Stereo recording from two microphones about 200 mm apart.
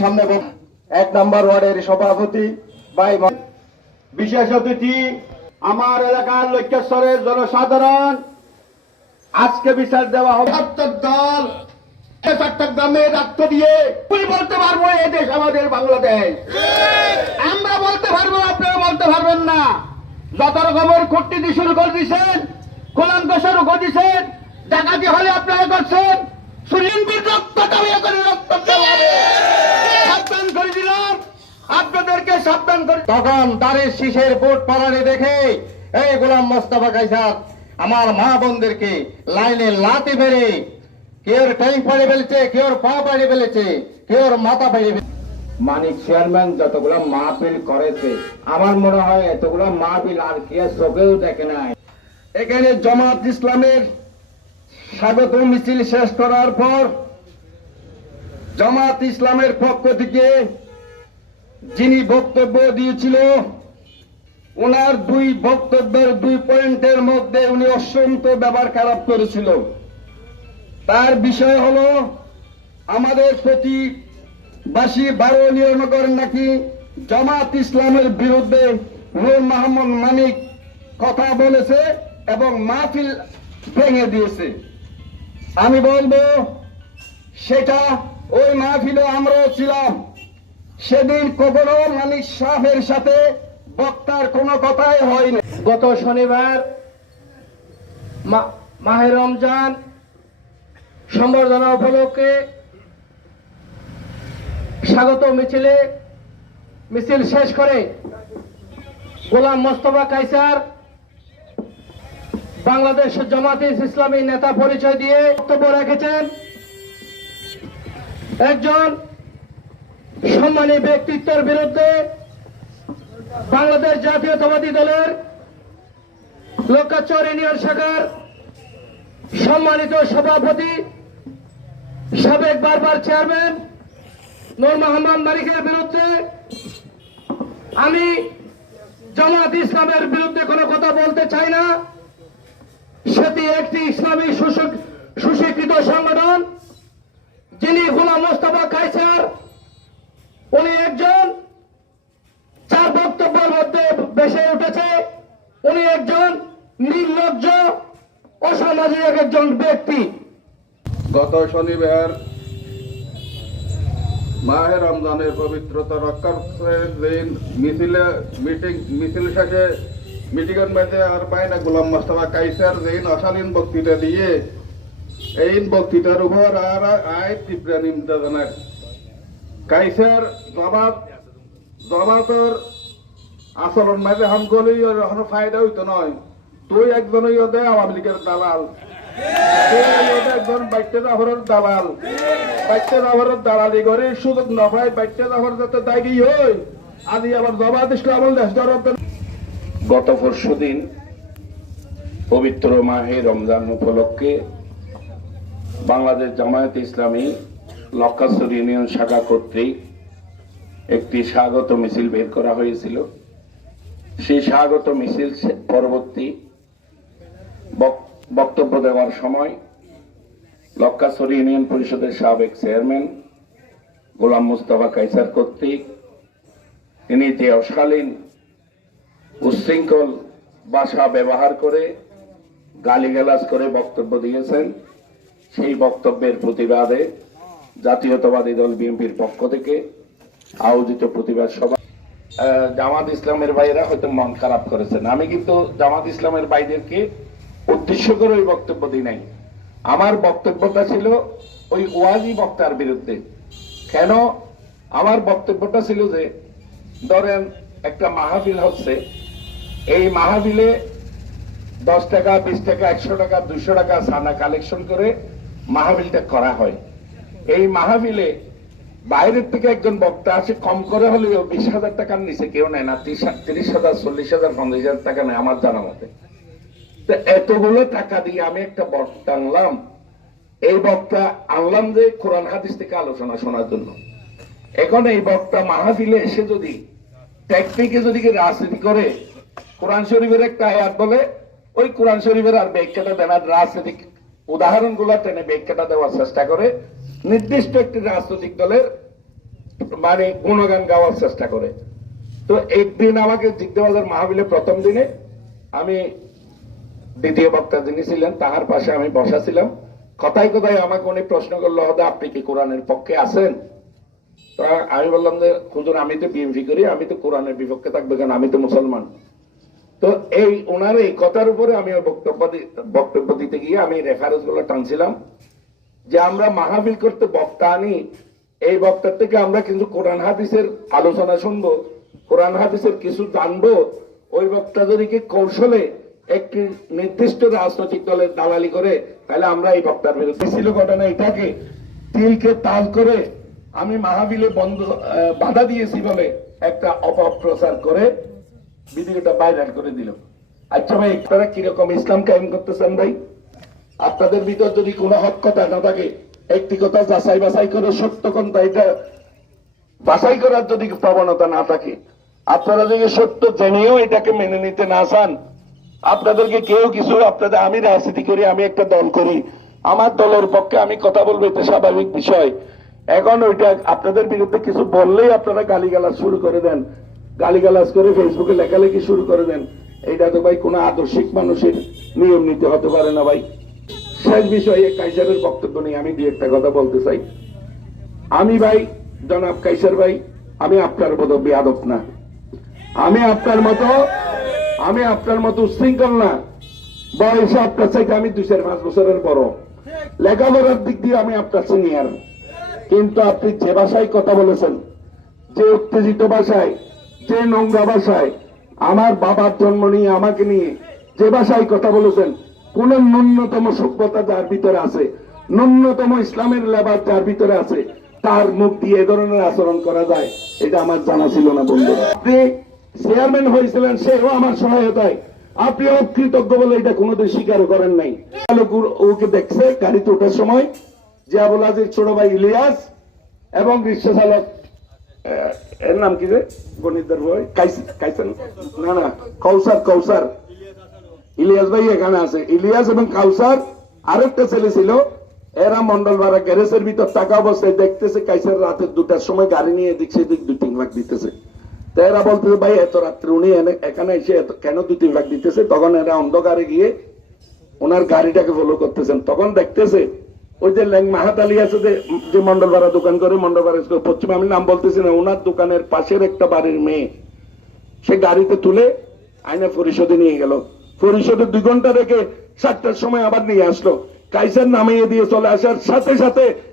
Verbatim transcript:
সামনে এক নম্বর ওয়ার্ডের সভাপতি ভাই বিশেষ অতিথি আমার এলাকার লক্ষ্যেশ্বরের জনসাধারণ আজকে বিচার দেওয়া হবে দল চট্টগ্রামে রক্ত দিয়ে বলতে পারবো এই দেশ আমাদের বাংলাদেশ আমরা বলতে পারবো আপনারা বলতে পারবেন না যত রকমের কূটনীতি শুরু করে দিচ্ছেন কুলাঙ্ক শুরু করে দিচ্ছেন ডাকাতি হলে আপনারা করছেন সুরিন্দির রক্ত দাবি করে রক্ত সাবধান করে দিলাম আপনাদেরকে সাবধান করে তখন দাঁড়ের শীষের ভোট পালানি দেখে এই গোলাম মোস্তফা কায়সার আমার মা বোনদেরকে লাইনে লাথি মেরে কেউ টাইম পাড়ে ফেলেছে কেউ পা পাড়ে ফেলেছে কেউ মাথা পাড়ে মানিক চেয়ারম্যান যতগুলো মাহফিল করেছে আমার মনে হয় এতগুলো মাহফিল আর কে চোখেও দেখে নাই এখানে জামাত ইসলামের স্বাগত মিছিল শেষ করার পর জামাত ইসলামের পক্ষ থেকে যিনি বক্তব্য দিয়েছিল ওনার দুই বক্তব্যের দুই পয়েন্টের মধ্যে উনি অত্যন্ত ব্যবহার খারাপ করেছিল তার বিষয় হলো আমাদের প্রতিবাসী বারোলিয়া নগর নাকি জামাত ইসলামের বিরুদ্ধে নূর মোহাম্মদ মানিক কথা বলেছে এবং মাহফিল ভেঙে দিয়েছে আমি বলবো সেটা ওই মাহফিলে আমরাও ছিলাম সেদিন কখনো মানিক সাহেবের সাথে বক্তার কোনো কথাই হয়নি গত শনিবার মাহে রমজান সম্বর্ধনা উপলক্ষে স্বাগত মিছিলে মিছিল শেষ করে গোলাম মোস্তফা কায়সার বাংলাদেশ জামাতে ইসলামী নেতা পরিচয় দিয়ে বক্তব্য রেখেছেন একজন সম্মানী ব্যক্তিত্বের বিরুদ্ধে বাংলাদেশ জাতীয়তাবাদী দলের লোকাচর ইউনিয়ন শাখার সম্মানিত সভাপতি সাবেক বারবার চেয়ারম্যান নূর মোহাম্মদ মানিকের বিরুদ্ধে আমি জামাত ইসলামের বিরুদ্ধে কোনো কথা বলতে চাই না সেটি একটি ইসলামী সুস্বীকৃত সংগঠন যিনি গোলাম মোস্তফা কায়সার উনি একজন চার বক্তব্যের মধ্যে বেশে উঠেছে উনি একজন নির্লজ্জ অসামাজিক একজন ব্যক্তি গত শনিবার মাহে রমজানের পবিত্রতা রক্ষার দিন মিছিলে মিটিং মিছিল শেষে মিটিংয়ের মধ্যে আর বাইনা গোলাম মোস্তফা কায়সার যেইন অশালীন বক্তৃতা দিয়ে এই বক্তৃতার উপর আর আয় তীব্র নিন্দা জানার কায়সার জবাব জবাবের আচরণ মাঝে হামগলি কোনো ফায়দা হইতো নয় তুই একজন আওয়ামী লীগের দালাল একজন বাইটে জাফরের দালাল বাইটে জাফরের দালালি করে সুযোগ না পায় বাইটে জাফর যাতে দায়ী হই আজ আবার জবাব আমল দেশ গত পরশু দিন পবিত্র মাহে রমজান উপলক্ষে বাংলাদেশ জামায়াতে ইসলামী লক্ষ্যেশ্বর ইউনিয়ন শাখা কর্তৃক একটি স্বাগত মিছিল বের করা হয়েছিল সেই স্বাগত মিছিল পরবর্তী বক্তব্য দেওয়ার সময় লক্ষ্যেশ্বর ইউনিয়ন পরিষদের সাবেক চেয়ারম্যান গোলাম মোস্তফা কায়সার কর্তৃক তিনি যে অশালীন উচ্ছৃঙ্খল ভাষা ব্যবহার করে গালিগালাজ করে বক্তব্য দিয়েছেন সেই বক্তব্যের প্রতিবাদে জাতীয়তাবাদী দল বিএনপির পক্ষ থেকে আয়োজিত প্রতিবাদ সভা জামাত ইসলামের ভাইয়েরা হয়তো মন খারাপ করেছেন। আমি কিন্তু জামাত ইসলামের ভাইদেরকে উদ্দেশ্য করে ওই বক্তব্য দিই নাই। আমার বক্তব্যটা ছিল ওই ওয়াজি বক্তার বিরুদ্ধে। কেন আমার বক্তব্যটা ছিল যে ধরেন একটা মাহফিল হচ্ছে, এই মাহফিলে দশ টাকা বিশ টাকা একশো টাকা দুইশো টাকা সানা কালেকশন করে মাহফিলটা করা হয়। এই মাহফিলে বাইরের থেকে একজন বক্তা আসে, কম করে হলেও বিশ হাজার টাকার নিচে কেউ নেয় না, তিরিশ হাজার চল্লিশ হাজার পঞ্চাশ হাজার টাকা নেয় আমার জানা মতে। তো এতগুলো টাকা দিয়ে আমি একটা বক্তা আনলাম, এই বক্তা আনলাম যে কোরআন হাদিস থেকে আলোচনা শোনার জন্য। এখন এই বক্তা মাহফিলে এসে যদি টেকনিকে যদি রাজনীতি করে, কোরআন শরীফের একটা আয়াত বলে, ওই কোরআন শরীফের আর ব্যাখ্যাটা দেন, আর রাজনৈতিক উদাহরণ গুলা টেনে ব্যাখ্যাটা দেওয়ার চেষ্টা করে, নির্দিষ্ট একটি রাজনৈতিক দলের মানে গুণগান গাওয়ার চেষ্টা করে। তো একদিন আমাকে জিজ্ঞাসাবাদের মাহফিলে প্রথম দিনে আমি দ্বিতীয় বক্তা যিনি ছিলেন তাহার পাশে আমি বসা ছিলাম। কথায় কথায় আমাকে উনি প্রশ্ন করলো, হয়তো আপনি কি কোরআনের পক্ষে আছেন? তা আমি বললাম যে হুজুর আমি তো বিএনপি করি, আমি তো কোরআনের বিপক্ষে থাকবো কেন, আমি তো মুসলমান। তো এই ওনার এই কথার উপরে আমি বক্তব্য বক্তব্য দিতে গিয়ে আমি রেফারেন্স গুলো টানছিলাম যে আমরা মাহফিল করতে বক্তা আনি, এই বক্তার থেকে আমরা কিন্তু কোরআন হাদিসের আলোচনা শুনবো, কোরআন হাদিসের কিছু জানবো। ওই বক্তা যদি কি কৌশলে একটি নির্দিষ্ট রাজনৈতিক দলের দালালি করে, তাহলে আমরা এই বক্তার বিরুদ্ধে ছিল ঘটনা এটাকে তিলকে তাল করে আমি মাহফিলে বন্ধ বাধা দিয়েছি বলে একটা অপপ্রচার করে ভিডিওটা ভাইরাল করে দিল। আচ্ছা ভাই, আপনারা কিরকম ইসলাম কায়েম করতেছেন ভাই? আপনাদের ভিতর যদি কোনো হক কথা না থাকে, একটি কথা যাচাই বাছাই করে সত্য কোনটা এটা বাছাই করার যদি প্রবণতা না থাকে, আপনারা যদি সত্য জেনেও এটাকে মেনে নিতে না চান, আপনাদেরকে কেউ কিছু আপনাদের আমি রাজনীতি করি, আমি একটা দল করি, আমার দলের পক্ষে আমি কথা বলবো, এটা স্বাভাবিক বিষয়। এখন ওইটা আপনাদের বিরুদ্ধে কিছু বললেই আপনারা গালিগালাজ শুরু করে দেন, গালিগালাজ করে ফেসবুকে লেখালেখি শুরু করে দেন। এইটা তো ভাই কোনো আদর্শিক মানুষের নিয়ম নীতি হতে পারে না ভাই। শেষ বিষয়ে কাইসারের বক্তব্য নিয়ে আমি দুই একটা কথা বলতে চাই। আমি ভাই জনাব কাইসার ভাই, আমি আপনার মতো বেয়াদব না, আমি আপনার মতো আমি আপনার মতো উশৃঙ্খল না। বয়সে আপনার চাইতে আমি দুই চার পাঁচ বছরের বড়, লেখাপড়ার দিক দিয়ে আমি আপনার সিনিয়র। কিন্তু আপনি যে ভাষায় কথা বলেছেন, যে উত্তেজিত ভাষায়, যে নোংরা ভাষায়, আমার বাবার জন্ম নিয়ে আমাকে নিয়ে যে ভাষায় কথা বলেছেন, কোন ন্যূনতম সভ্যতা যার ভিতরে আছে, ন্যূনতম ইসলামের লেবার যার ভিতরে আছে, তার মুখ দিয়ে এ ধরনের আচরণ করা যায়, এটা আমার জানা ছিল না বন্ধুরা। আপনি চেয়ারম্যান হয়েছিলেন, সেও আমার সহায়তায়, আপনি অকৃতজ্ঞ বলে এটা কোনোদিন স্বীকার করেন নাই। ওকে দেখছে গাড়িতে ওঠার সময় জিয়াবুল আজির ছোট ভাই ইলিয়াস এবং রিক্সা চালক, এর নাম কি রে গণিতদার ভাই কাইসার না না কৌসার কৌসার ইলিয়াস ভাই এখানে আছে। ইলিয়াস এবং কাউসার আরেকটা ছেলে ছিল, এরা মন্ডলপাড়া গ্যারেজের ভিতর থাকা অবস্থায় দেখতেছে কাইসার রাতের দুটার সময় গাড়ি নিয়ে এদিক সেদিক দুই তিন লাখ দিতেছে। তো এরা বলতেছে ভাই এত রাত্রে উনি এখানে এসে কেন দুই তিন লাখ দিতেছে? তখন এরা অন্ধকারে গিয়ে ওনার গাড়িটাকে ফলো করতেছেন। তখন দেখতেছে ওই যে ল্যাং মাহাতালি আছে যে মন্ডলপাড়া দোকান করে, মন্ডলপাড়া পশ্চিম, আমি নাম বলতেছি না, ওনার দোকানের পাশের একটা বাড়ির মেয়ে সে গাড়িতে তুলে আইনা পরিষদে নিয়ে গেল। পরিষদে দুই ঘন্টা রেখে সাতটার সময় আবার নিয়ে আসলো। কাইসার নামিয়ে দিয়ে চলে আসার সাথে সাথে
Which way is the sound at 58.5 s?
60° left (ahead or behind).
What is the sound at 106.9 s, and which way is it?
A man's voice, 60° left (ahead or behind).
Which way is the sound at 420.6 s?
20° left (ahead or behind).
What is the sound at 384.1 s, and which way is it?
Speech, 10° left (ahead or behind).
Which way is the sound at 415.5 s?
Centre (ahead or behind).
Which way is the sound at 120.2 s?
60° left (ahead or behind).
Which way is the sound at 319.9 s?
55° left (ahead or behind).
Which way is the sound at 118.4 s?
65° left (ahead or behind).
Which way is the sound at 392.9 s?
10° left (ahead or behind).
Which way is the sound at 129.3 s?
60° left (ahead or behind).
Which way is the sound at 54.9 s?
55° left (ahead or behind).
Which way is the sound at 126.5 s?
60° left (ahead or behind).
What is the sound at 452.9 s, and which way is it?
A man's voice, 20° left (ahead or behind).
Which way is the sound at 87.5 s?
55° left (ahead or behind).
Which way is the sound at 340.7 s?
55° left (ahead or behind).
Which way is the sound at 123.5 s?
60° left (ahead or behind).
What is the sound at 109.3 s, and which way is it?
A man's voice, 60° left (ahead or behind).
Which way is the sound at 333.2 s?
60° left (ahead or behind).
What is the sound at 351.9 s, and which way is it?
A man's voice, 60° left (ahead or behind).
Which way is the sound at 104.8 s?
60° left (ahead or behind).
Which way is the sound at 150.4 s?
65° left (ahead or behind).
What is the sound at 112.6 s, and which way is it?
A man's voice, 60° left (ahead or behind).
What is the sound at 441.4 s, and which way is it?
A man's voice, 20° left (ahead or behind).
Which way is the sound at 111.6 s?
55° left (ahead or behind).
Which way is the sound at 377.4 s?
Centre (ahead or behind).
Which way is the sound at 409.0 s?
5° left (ahead or behind).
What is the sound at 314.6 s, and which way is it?
A man's voice, 55° left (ahead or behind).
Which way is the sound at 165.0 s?
55° left (ahead or behind).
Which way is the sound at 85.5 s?
50° left (ahead or behind).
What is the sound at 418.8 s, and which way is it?
Speech, 10° left (ahead or behind).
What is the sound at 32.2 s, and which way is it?
A man's voice, 55° left (ahead or behind).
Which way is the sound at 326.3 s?
55° left (ahead or behind).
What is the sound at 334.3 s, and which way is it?
A man's voice, 60° left (ahead or behind).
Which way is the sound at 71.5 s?
55° left (ahead or behind).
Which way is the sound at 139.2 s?
60° left (ahead or behind).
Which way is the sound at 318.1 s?
50° left (ahead or behind).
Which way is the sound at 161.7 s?
50° left (ahead or behind).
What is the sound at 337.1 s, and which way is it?
A man's voice, 60° left (ahead or behind).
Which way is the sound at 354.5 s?
45° left (ahead or behind).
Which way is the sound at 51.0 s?
60° left (ahead or behind).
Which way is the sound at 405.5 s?
20° left (ahead or behind).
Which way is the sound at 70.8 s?
60° left (ahead or behind).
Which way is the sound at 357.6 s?
35° left (ahead or behind).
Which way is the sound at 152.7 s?
65° left (ahead or behind).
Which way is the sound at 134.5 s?
60° left (ahead or behind).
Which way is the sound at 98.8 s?
65° left (ahead or behind).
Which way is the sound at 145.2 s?
65° left (ahead or behind).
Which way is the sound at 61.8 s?
55° left (ahead or behind).